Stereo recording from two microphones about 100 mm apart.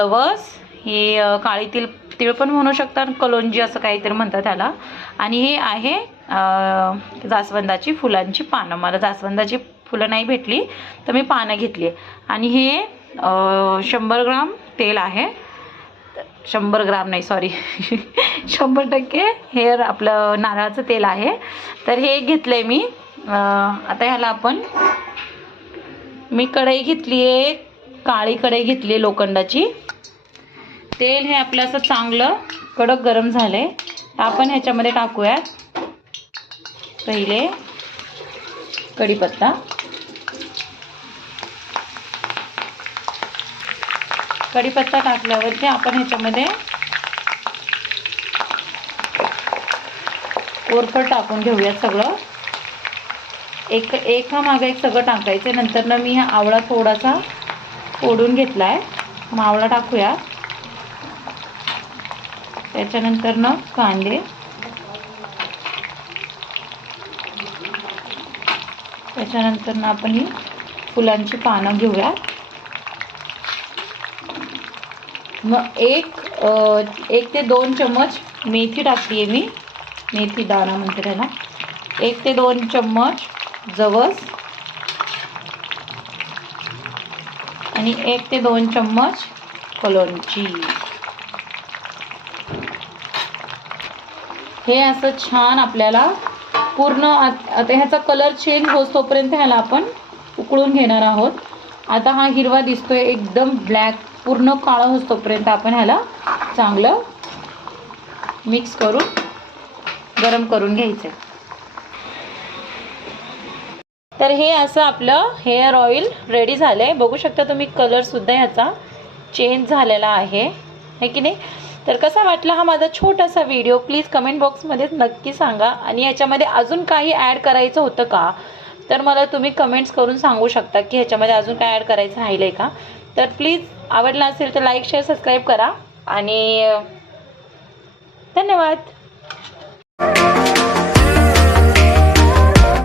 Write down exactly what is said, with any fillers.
जवस, हे काळी तिळ तिळ पण म्हणू शकतात, कलोंजी असं काहीतरी म्हणतात त्याला. आणि हे आहे जास्वंदाची फुलांची पानं. मला जास्वंदाची फुलं नाही भेटली तर मी पानं घेतली. आणि हे शंभर ग्राम तेल आहे. शंभर ग्राम नाही सॉरी शंभर टक्के हेअर आपलं नारळाचं तेल आहे. तर हे घेतलं आहे मी. आता ह्याला आपण, मी कढई घेतली आहे, काळी कढई घेतली आहे लोखंडाची. तेल हे आपलं असं चांगलं कडक गरम झालं आहे. आपण ह्याच्यामध्ये टाकूयात पहिले कढीपत्ता. कढीपत्ता टाकल्यावरती आपण ह्याच्यामध्ये कोरफड टाकून घेऊयात सगळं. एक एका मागे एक सगळं टाकायचं. नंतर ना मी हा आवळा थोडासा फोडून घेतला आहे, मग आवळा टाकूया. त्याच्यानंतर ना कांदे, त्याच्यानंतर ना आपण ही फुलांची पानं घेऊया. मग एक एक ते दोन चम्मच मेथी टाकली आहे मी, मेथी दाणा म्हणते त्याला. एक ते दोन चम्मच जवस आणि एक ते दोन चम्मच कलोंजी. हे असं छान आपल्याला पूर्ण आता ह्याचा कलर चेंज होतोपर्यंत ह्याला आपण उकळून घेणार आहोत. आता हा हिरवा दिसतोय एकदम ब्लॅक, पूर्ण काळा होतोपर्यंत आपण ह्याला चांगलं मिक्स करून गरम करून घ्यायचं. तर हे असं आपलं हेअर ऑइल रेडी झालं आहे. बघू शकता तुम्ही कलरसुद्धा ह्याचा चेंज झालेला आहे, है की नाही. तर कसा वाटला हा माझा छोटासा व्हिडिओ प्लीज कमेंट बॉक्समध्ये नक्की सांगा. आणि ह्याच्यामध्ये अजून काही ॲड करायचं होतं का तर मला तुम्ही कमेंट्स करून सांगू शकता की ह्याच्यामध्ये अजून काय ॲड करायचं राहिलं आहे का. तर प्लीज आवडला असेल तर लाईक शेअर सबस्क्राईब करा आणि धन्यवाद.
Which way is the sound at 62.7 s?
15° right (ahead or behind).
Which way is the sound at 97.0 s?
55° right (ahead or behind).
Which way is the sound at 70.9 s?
30° right (ahead or behind).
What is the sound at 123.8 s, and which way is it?
A woman's voice, 40° right (ahead or behind).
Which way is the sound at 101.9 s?
45° right (ahead or behind).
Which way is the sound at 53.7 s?
15° right (ahead or behind).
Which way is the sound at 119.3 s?
65° right (ahead or behind).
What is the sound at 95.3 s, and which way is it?
A woman's voice, 50° right (ahead or behind).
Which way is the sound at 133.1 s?
75° right (ahead or behind).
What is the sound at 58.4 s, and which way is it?
Speech, 15° right (ahead or behind).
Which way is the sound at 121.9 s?
65° right (ahead or behind).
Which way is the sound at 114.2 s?
40° right (ahead or behind).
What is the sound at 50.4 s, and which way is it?
Frying, 10° right (ahead or behind).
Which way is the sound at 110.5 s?
15° right (ahead or behind).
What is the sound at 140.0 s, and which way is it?
Music, centre (ahead or behind).